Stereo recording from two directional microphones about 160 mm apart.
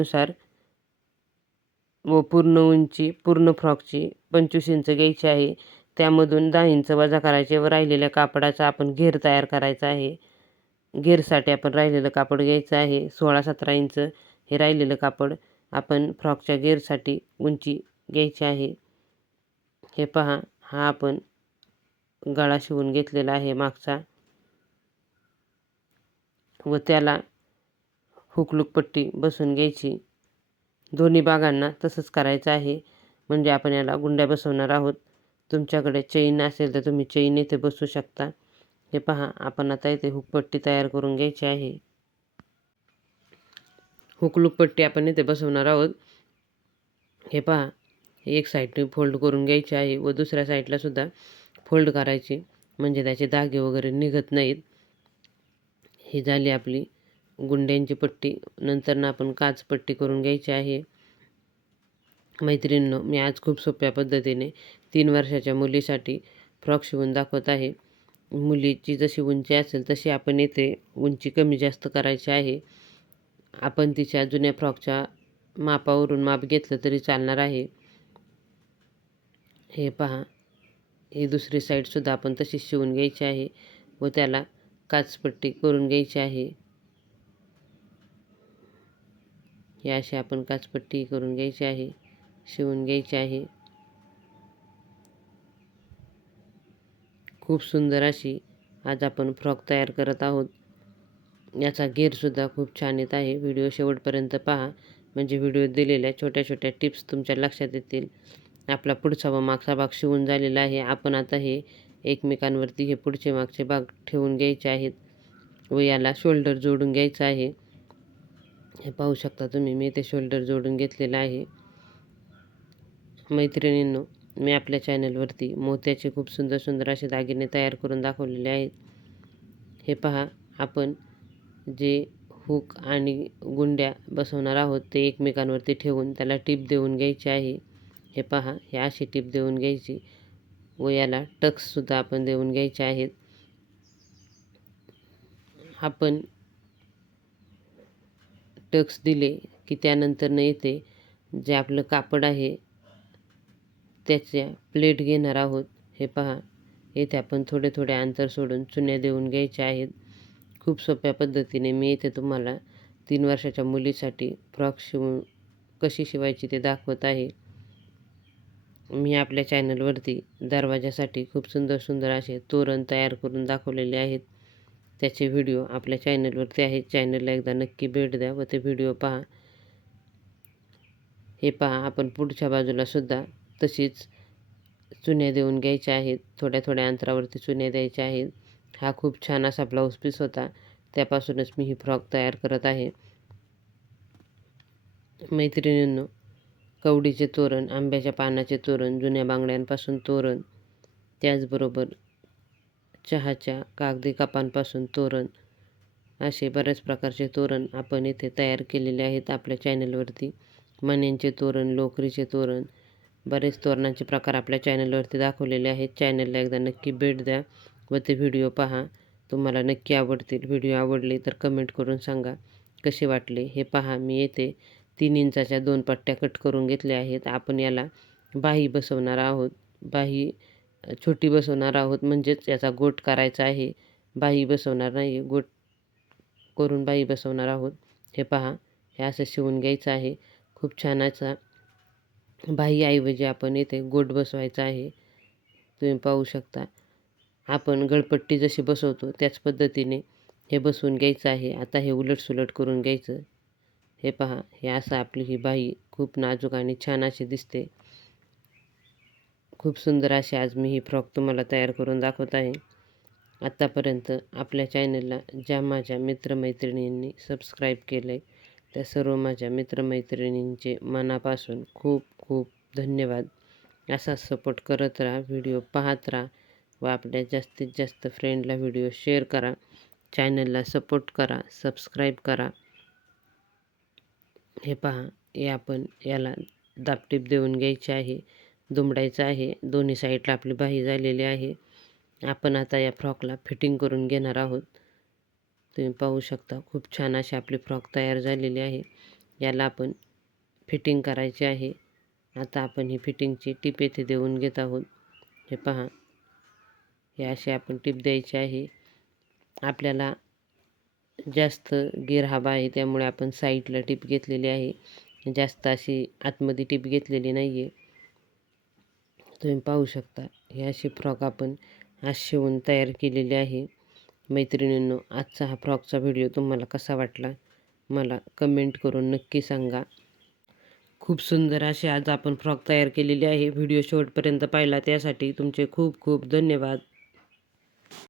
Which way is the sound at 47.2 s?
30° right (ahead or behind).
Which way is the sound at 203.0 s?
35° right (ahead or behind).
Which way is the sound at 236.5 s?
30° right (ahead or behind).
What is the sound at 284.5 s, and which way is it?
Speech, 40° right (ahead or behind).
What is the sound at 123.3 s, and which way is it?
Speech, 30° right (ahead or behind).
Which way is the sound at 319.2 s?
30° right (ahead or behind).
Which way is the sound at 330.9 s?
40° right (ahead or behind).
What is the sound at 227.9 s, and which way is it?
Speech, 25° right (ahead or behind).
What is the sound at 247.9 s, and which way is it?
Speech, 30° right (ahead or behind).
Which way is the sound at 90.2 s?
30° right (ahead or behind).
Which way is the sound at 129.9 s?
30° right (ahead or behind).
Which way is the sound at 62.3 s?
30° right (ahead or behind).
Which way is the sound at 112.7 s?
30° right (ahead or behind).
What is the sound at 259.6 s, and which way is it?
Speech, 30° right (ahead or behind).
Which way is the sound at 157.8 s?
30° right (ahead or behind).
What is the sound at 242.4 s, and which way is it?
Speech, 30° right (ahead or behind).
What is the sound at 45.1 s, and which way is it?
Speech, 30° right (ahead or behind).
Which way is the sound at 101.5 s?
30° right (ahead or behind).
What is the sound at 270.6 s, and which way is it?
Speech, 30° right (ahead or behind).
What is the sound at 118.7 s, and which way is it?
Speech, 30° right (ahead or behind).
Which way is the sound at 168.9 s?
35° right (ahead or behind).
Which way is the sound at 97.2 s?
35° right (ahead or behind).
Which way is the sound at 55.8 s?
30° right (ahead or behind).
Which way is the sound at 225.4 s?
35° right (ahead or behind).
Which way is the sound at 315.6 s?
35° right (ahead or behind).